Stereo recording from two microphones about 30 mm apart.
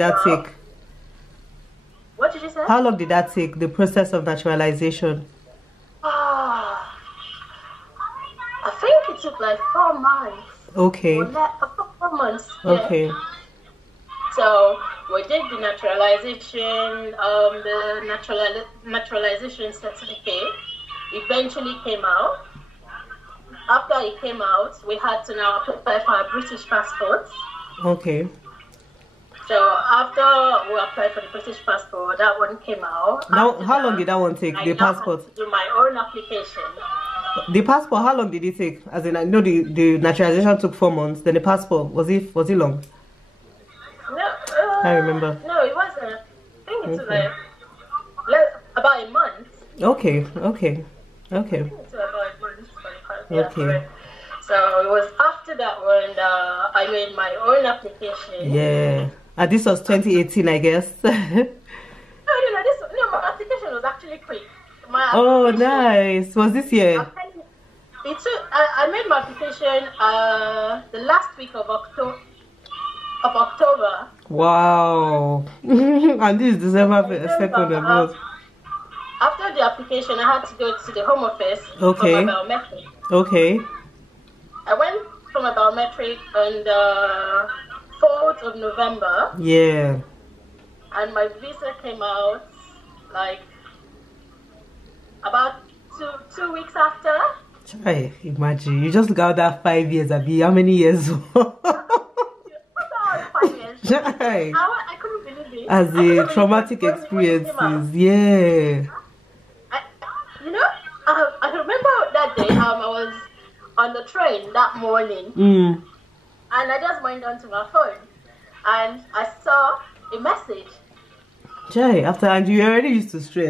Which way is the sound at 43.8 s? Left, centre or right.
Centre.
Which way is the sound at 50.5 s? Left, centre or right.
Centre.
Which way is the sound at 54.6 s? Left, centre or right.
Centre.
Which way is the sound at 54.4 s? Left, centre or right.
Centre.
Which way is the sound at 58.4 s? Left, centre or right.
Centre.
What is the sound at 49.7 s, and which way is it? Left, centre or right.
Speech, centre.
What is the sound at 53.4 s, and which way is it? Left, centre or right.
Speech, centre.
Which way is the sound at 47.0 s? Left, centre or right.
Centre.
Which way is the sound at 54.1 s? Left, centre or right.
Centre.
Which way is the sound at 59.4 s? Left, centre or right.
Left.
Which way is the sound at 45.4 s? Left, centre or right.
Centre.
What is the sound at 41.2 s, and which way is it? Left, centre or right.
Speech, left.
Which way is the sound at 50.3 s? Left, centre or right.
Centre.